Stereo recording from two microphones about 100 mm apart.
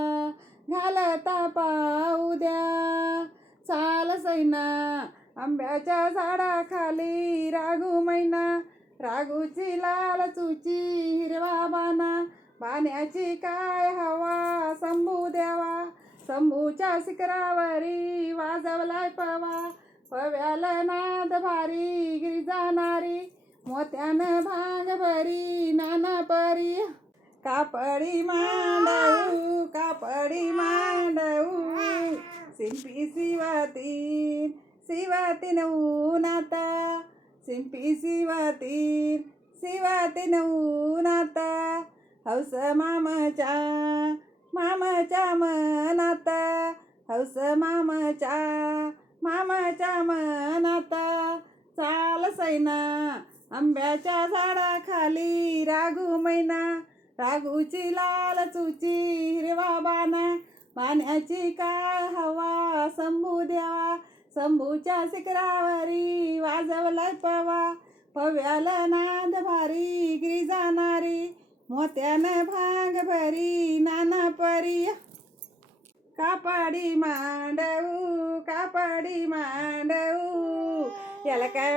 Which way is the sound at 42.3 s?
25° right (ahead or behind).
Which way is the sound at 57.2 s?
35° right (ahead or behind).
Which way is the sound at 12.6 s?
20° right (ahead or behind).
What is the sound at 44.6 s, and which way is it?
Music, 30° right (ahead or behind).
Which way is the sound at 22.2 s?
10° right (ahead or behind).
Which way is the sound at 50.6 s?
40° right (ahead or behind).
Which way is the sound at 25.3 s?
25° right (ahead or behind).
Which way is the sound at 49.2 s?
15° right (ahead or behind).